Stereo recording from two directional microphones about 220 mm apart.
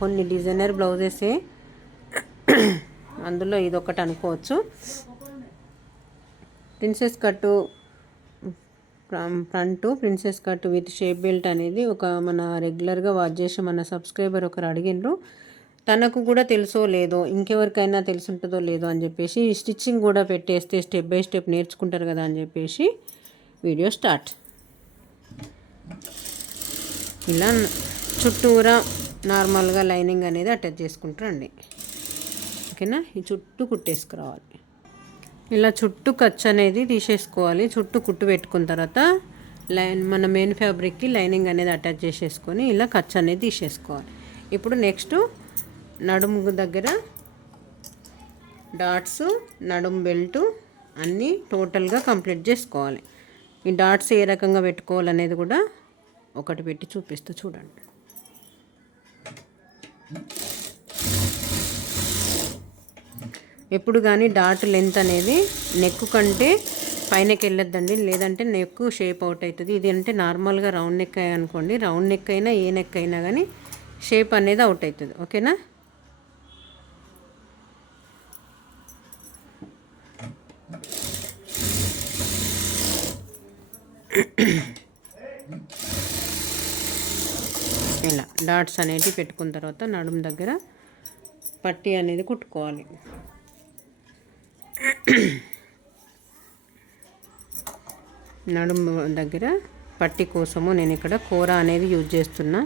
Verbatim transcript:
కొన్ని డిజైనర్ బ్లౌజెసే, అందులో ఇదొకటి అనుకోవచ్చు. ప్రిన్సెస్ కట్టు front princess cut with shape belt అనేది ఒక మన రెగ్యులర్గా వాచ్ చేసే మన సబ్స్క్రైబర్ ఒకరు అడిగినరు. తనకు కూడా తెలుసో లేదో, ఇంకెవరికైనా తెలుసుంటుందో లేదో అని చెప్పేసి స్టిచ్చింగ్ కూడా పెట్టేస్తే స్టెప్ బై స్టెప్ నేర్చుకుంటారు కదా అని చెప్పేసి వీడియో స్టార్ట్. ఇలా చుట్టూరా నార్మల్గా లైనింగ్ అనేది అటాచ్ చేసుకుంటారండి. ఓకేనా, ఈ చుట్టూ కుట్టేసుకురావాలి. ఇలా చుట్టూ ఖర్చు అనేది తీసేసుకోవాలి. చుట్టూ కుట్టు పెట్టుకున్న తర్వాత లైన్ మన మెయిన్ ఫ్యాబ్రిక్కి లైనింగ్ అనేది అటాచ్ చేసేసుకొని ఇలా ఖర్చు అనేది తీసేసుకోవాలి. ఇప్పుడు నెక్స్ట్ నడుము దగ్గర డాట్స్, నడుము బెల్టు అన్నీ టోటల్గా కంప్లీట్ చేసుకోవాలి. ఈ డాట్స్ ఏ రకంగా పెట్టుకోవాలనేది కూడా ఒకటి పెట్టి చూపిస్తూ చూడండి. ఎప్పుడు కానీ డాట్ లెంత్ అనేది నెక్ కంటే పైనకి వెళ్ళొద్దండి, లేదంటే నెక్ షేప్ అవుట్ అవుతుంది. ఇది అంటే నార్మల్గా రౌండ్ నెక్ అనుకోండి, రౌండ్ నెక్ అయినా ఏ నెక్ అయినా కానీ షేప్ అనేది అవుట్ అవుతుంది. ఓకేనా, ఇలా డాట్స్ అనేవి పెట్టుకున్న తర్వాత నడుము దగ్గర పట్టీ అనేది కుట్టుకోవాలి. నడుము దగ్గర పట్టీ కోసము నేను ఇక్కడ కూర అనేది యూజ్ చేస్తున్నా.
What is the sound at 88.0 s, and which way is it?
Speech, 50° right (ahead or behind).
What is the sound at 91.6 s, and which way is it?
Speech, 35° right (ahead or behind).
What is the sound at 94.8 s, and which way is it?
Throat clearing, 50° right (ahead or behind).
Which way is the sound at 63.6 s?
55° right (ahead or behind).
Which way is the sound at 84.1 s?
55° right (ahead or behind).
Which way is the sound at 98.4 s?
50° right (ahead or behind).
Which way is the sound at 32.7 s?
35° right (ahead or behind).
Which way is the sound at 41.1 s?
50° right (ahead or behind).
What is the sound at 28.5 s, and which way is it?
A woman's voice, 45° right (ahead or behind).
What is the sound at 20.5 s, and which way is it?
Speech, 25° right (ahead or behind).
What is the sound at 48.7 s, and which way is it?
Speech, 55° right (ahead or behind).